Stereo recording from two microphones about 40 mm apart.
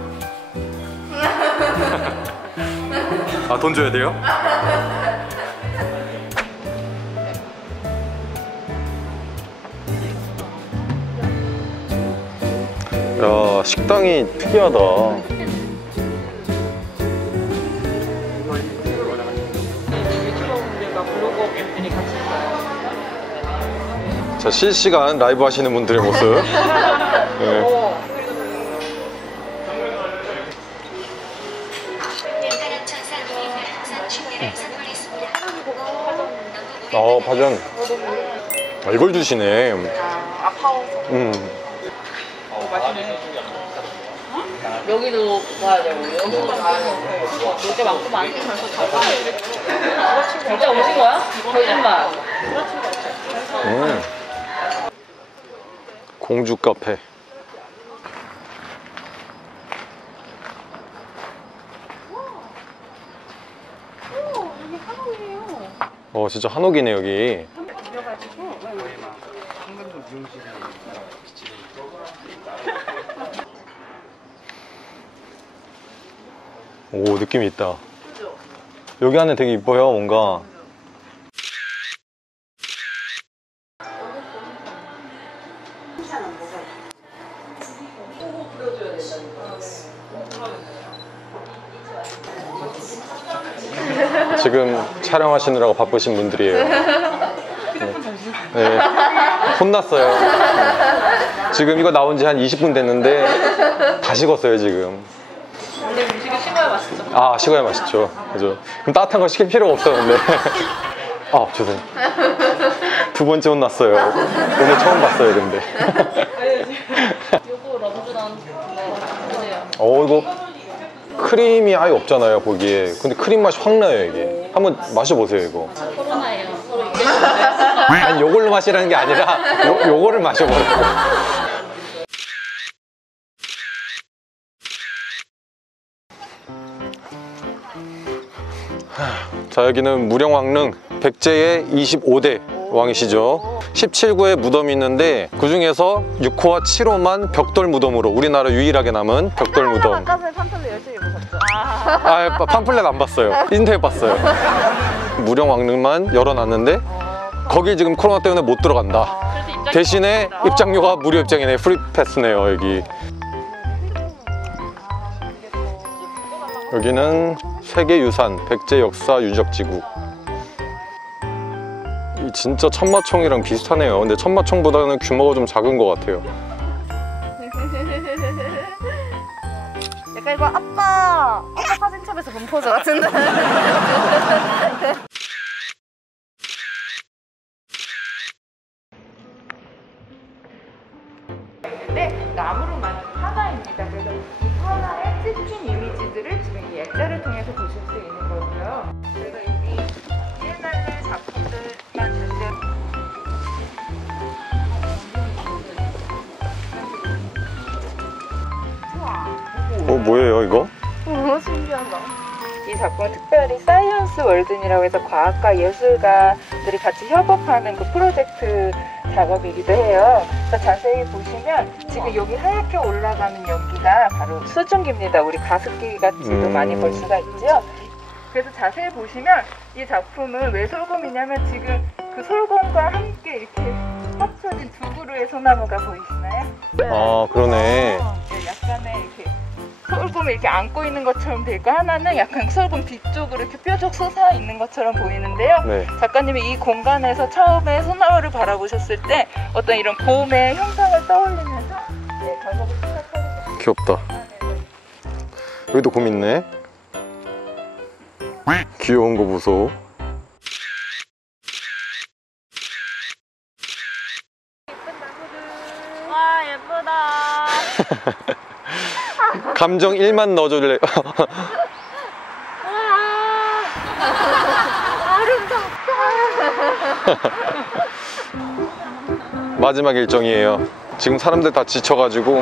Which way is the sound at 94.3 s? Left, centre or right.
Centre.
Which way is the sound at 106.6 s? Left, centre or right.
Centre.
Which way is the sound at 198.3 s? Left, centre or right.
Centre.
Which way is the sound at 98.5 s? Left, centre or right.
Centre.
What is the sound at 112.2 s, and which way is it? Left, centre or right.
Chuckle, centre.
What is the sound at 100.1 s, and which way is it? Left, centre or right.
Speech, centre.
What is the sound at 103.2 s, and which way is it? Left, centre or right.
Chuckle, centre.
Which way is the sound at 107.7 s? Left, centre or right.
Centre.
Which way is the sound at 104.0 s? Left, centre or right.
Centre.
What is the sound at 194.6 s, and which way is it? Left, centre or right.
Speech, centre.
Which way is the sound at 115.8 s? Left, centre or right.
Centre.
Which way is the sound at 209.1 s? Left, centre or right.
Centre.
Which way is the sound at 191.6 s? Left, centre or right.
Centre.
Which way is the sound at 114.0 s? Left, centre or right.
Centre.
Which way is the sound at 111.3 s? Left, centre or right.
Left.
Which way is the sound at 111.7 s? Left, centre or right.
Centre.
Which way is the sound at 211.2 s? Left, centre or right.
Left.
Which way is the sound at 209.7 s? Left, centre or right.
Centre.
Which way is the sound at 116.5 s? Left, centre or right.
Centre.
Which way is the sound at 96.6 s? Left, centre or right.
Centre.